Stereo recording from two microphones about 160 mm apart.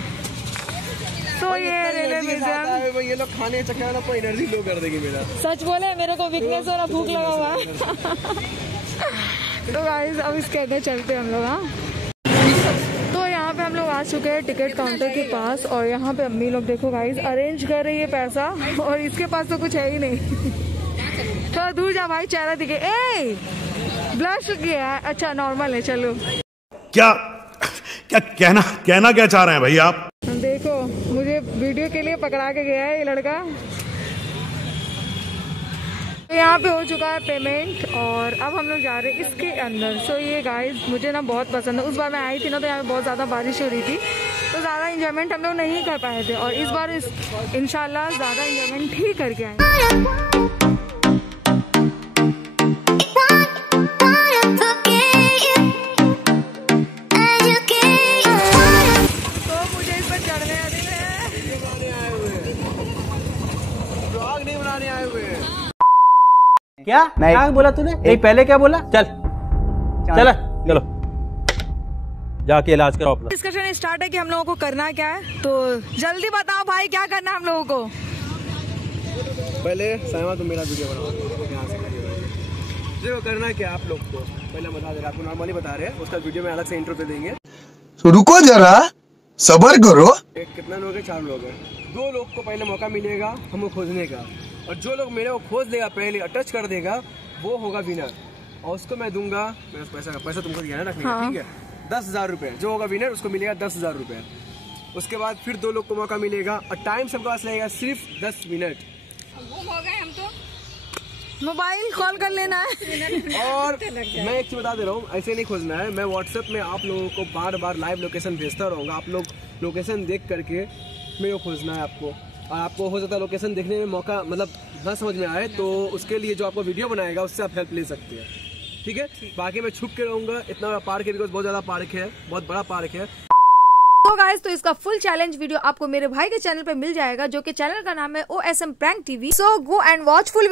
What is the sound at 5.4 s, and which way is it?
Speech, 35° right (ahead or behind).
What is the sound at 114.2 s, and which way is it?
Speech, 20° right (ahead or behind).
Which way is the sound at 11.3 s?
25° right (ahead or behind).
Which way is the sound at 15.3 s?
20° right (ahead or behind).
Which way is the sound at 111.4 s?
20° right (ahead or behind).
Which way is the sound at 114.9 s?
10° right (ahead or behind).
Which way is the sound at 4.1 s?
85° right.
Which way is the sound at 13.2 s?
10° right (ahead or behind).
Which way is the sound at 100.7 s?
10° left (ahead or behind).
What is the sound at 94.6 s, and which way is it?
A man's voice, 10° right (ahead or behind).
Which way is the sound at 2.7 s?
65° right (ahead or behind).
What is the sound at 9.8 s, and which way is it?
Speech, 25° right (ahead or behind).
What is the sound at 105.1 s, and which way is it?
A man's voice, 5° right (ahead or behind).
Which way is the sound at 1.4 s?
10° right (ahead or behind).